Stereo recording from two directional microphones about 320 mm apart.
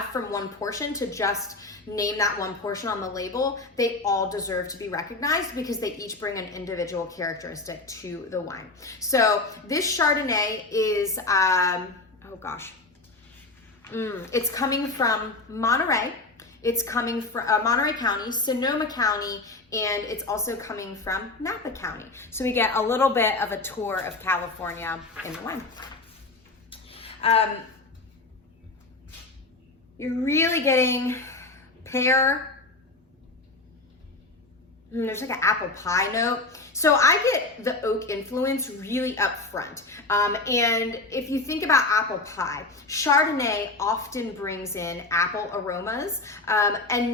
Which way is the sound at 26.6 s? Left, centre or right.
Centre.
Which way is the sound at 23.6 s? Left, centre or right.
Centre.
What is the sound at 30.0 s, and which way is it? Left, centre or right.
A woman's voice, centre.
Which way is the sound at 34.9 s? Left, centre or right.
Centre.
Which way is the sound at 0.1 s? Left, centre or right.
Centre.